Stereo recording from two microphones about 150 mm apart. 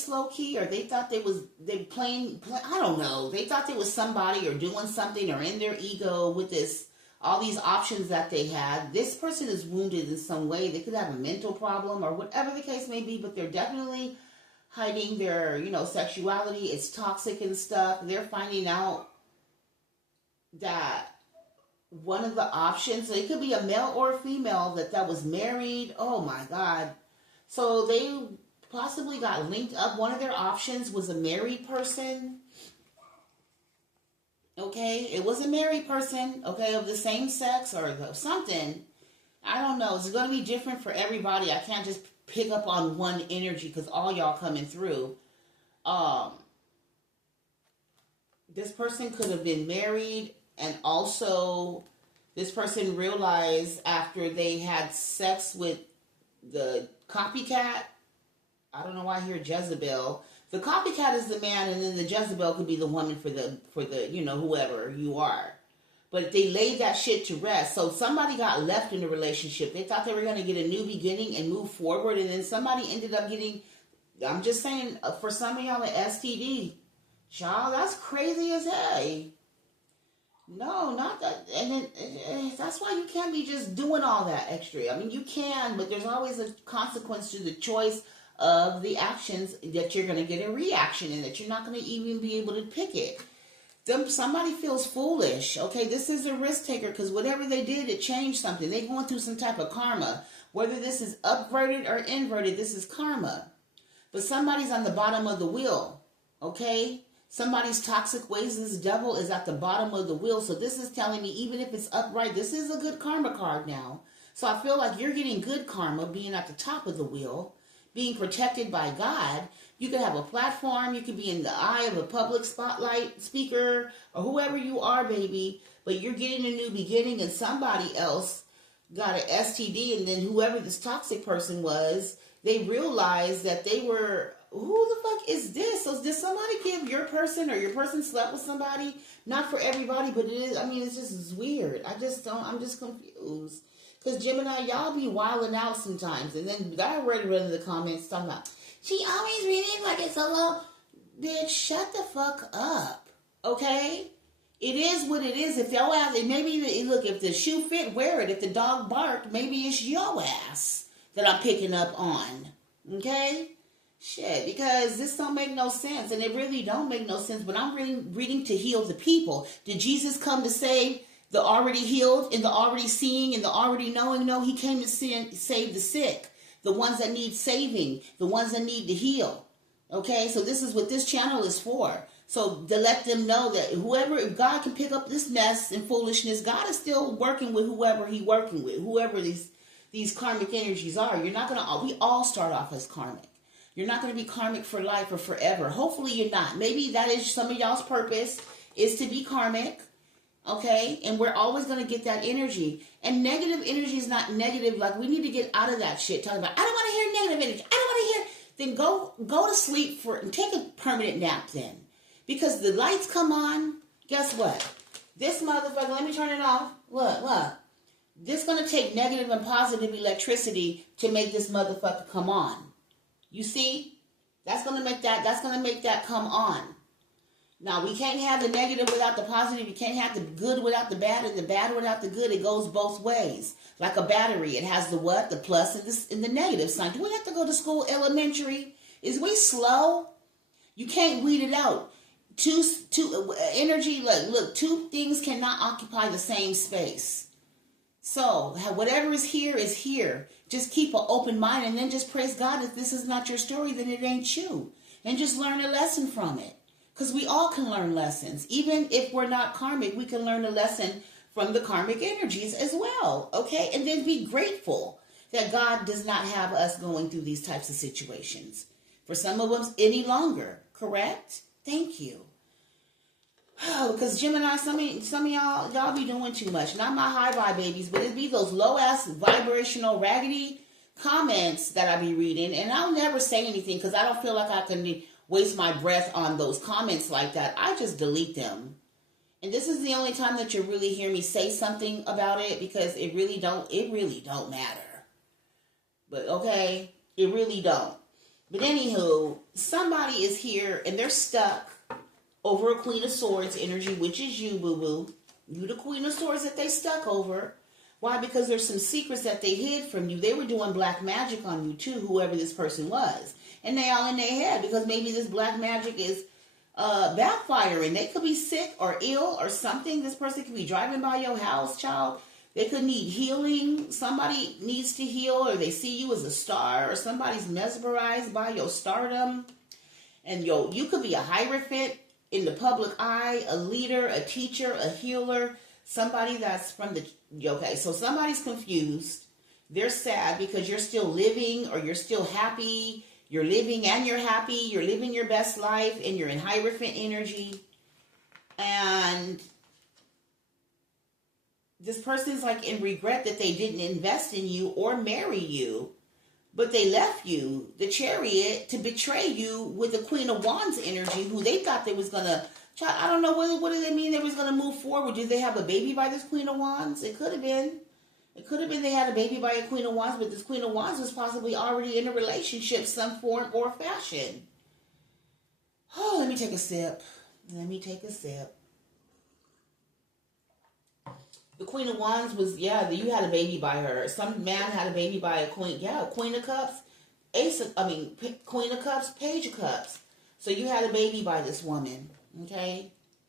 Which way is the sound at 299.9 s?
40° right (ahead or behind).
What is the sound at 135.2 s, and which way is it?
A woman's voice, 40° right (ahead or behind).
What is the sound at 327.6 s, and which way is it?
A woman's voice, 40° right (ahead or behind).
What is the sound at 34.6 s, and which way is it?
A woman's voice, 40° right (ahead or behind).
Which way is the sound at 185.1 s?
45° right (ahead or behind).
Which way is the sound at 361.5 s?
40° right (ahead or behind).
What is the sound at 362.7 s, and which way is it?
Speech, 40° right (ahead or behind).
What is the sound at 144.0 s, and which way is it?
A woman's voice, 30° right (ahead or behind).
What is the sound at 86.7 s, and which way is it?
Speech, 35° right (ahead or behind).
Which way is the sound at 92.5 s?
40° right (ahead or behind).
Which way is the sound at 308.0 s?
35° right (ahead or behind).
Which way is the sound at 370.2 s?
40° right (ahead or behind).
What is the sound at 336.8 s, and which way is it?
Speech, 40° right (ahead or behind).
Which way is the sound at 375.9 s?
45° right (ahead or behind).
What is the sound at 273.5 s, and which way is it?
A woman's voice, 40° right (ahead or behind).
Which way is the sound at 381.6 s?
35° right (ahead or behind).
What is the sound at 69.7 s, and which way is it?
Speech, 40° right (ahead or behind).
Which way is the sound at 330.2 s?
40° right (ahead or behind).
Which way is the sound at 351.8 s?
45° right (ahead or behind).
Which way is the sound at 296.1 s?
40° right (ahead or behind).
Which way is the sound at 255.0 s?
40° right (ahead or behind).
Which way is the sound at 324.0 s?
45° right (ahead or behind).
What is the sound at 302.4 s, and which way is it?
Speech, 40° right (ahead or behind).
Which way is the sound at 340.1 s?
40° right (ahead or behind).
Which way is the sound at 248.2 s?
40° right (ahead or behind).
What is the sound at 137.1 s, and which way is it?
Speech, 40° right (ahead or behind).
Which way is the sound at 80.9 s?
45° right (ahead or behind).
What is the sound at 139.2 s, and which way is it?
A woman's voice, 30° right (ahead or behind).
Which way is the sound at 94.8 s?
40° right (ahead or behind).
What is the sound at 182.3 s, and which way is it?
A woman's voice, 40° right (ahead or behind).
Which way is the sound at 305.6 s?
35° right (ahead or behind).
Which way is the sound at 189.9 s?
35° right (ahead or behind).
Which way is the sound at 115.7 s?
35° right (ahead or behind).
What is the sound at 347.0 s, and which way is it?
Speech, 45° right (ahead or behind).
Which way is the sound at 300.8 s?
40° right (ahead or behind).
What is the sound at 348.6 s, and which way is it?
Speech, 45° right (ahead or behind).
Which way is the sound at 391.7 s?
40° right (ahead or behind).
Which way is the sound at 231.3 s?
45° right (ahead or behind).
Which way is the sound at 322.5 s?
40° right (ahead or behind).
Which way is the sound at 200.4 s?
40° right (ahead or behind).